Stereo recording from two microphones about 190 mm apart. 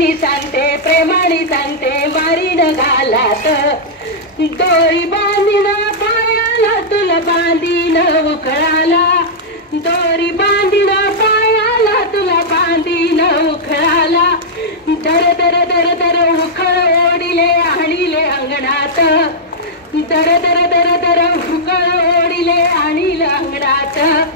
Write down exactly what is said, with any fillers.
सांगते प्रेमाने सांगते मारीन घालात दोरी बांधीन पायाला तुला बांधीन उखळाला दोरी बांधीन पायाला तुला बांधीन उखळाला दर दर दर दर उखळ ओढिले आणिले अंगणात दर दर दर दर उखळ ओढिले आणिले अंगणात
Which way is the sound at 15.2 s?
60° left (ahead or behind).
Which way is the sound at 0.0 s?
55° left (ahead or behind).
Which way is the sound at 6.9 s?
65° left (ahead or behind).